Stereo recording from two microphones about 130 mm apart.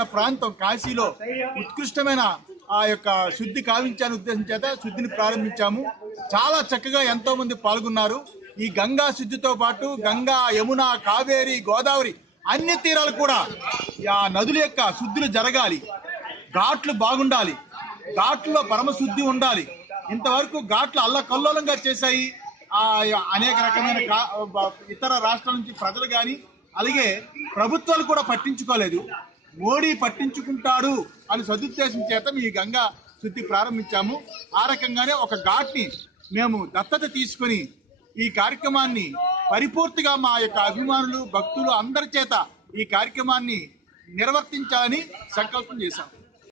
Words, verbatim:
ప్రాంతం కాశీలో ఉత్కృష్టమైన ఆ యొక్క శుద్ధి కావించాలని ఉద్దేశం చేత శుద్ధిని ప్రారంభించాము. చాలా చక్కగా ఎంతో మంది పాల్గొన్నారు. ఈ గంగా శుద్ధితో పాటు గంగా, యమున, కావేరి, గోదావరి అన్ని తీరాలు కూడా ఆ నదుల యొక్క శుద్ధులు జరగాలి, ఘాట్లు బాగుండాలి, ఘాట్లలో పరమశుద్ధి ఉండాలి. ఇంతవరకు ఘాట్లు అల్లకల్లోలంగా చేశాయి ఆ అనేక రకమైన ఇతర రాష్ట్రాల నుంచి ప్రజలు కానీ అలాగే ప్రభుత్వాలు కూడా పట్టించుకోలేదు. మోడీ పట్టించుకుంటాడు అని సదుద్దేశం చేత మీ గంగా శుద్ధి ప్రారంభించాము. ఆ రకంగానే ఒక ఘాట్ని మేము దత్తత తీసుకొని ఈ కార్యక్రమాన్ని పరిపూర్తిగా మా యొక్క అభిమానులు, భక్తులు అందరి చేత ఈ కార్యక్రమాన్ని నిర్వర్తించాలని సంకల్పం చేశాం.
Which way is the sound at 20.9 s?
15° right (ahead or behind).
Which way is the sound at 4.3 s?
10° right (ahead or behind).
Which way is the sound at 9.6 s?
30° right (ahead or behind).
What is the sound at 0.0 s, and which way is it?
Speech, 35° right (ahead or behind).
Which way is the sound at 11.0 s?
10° right (ahead or behind).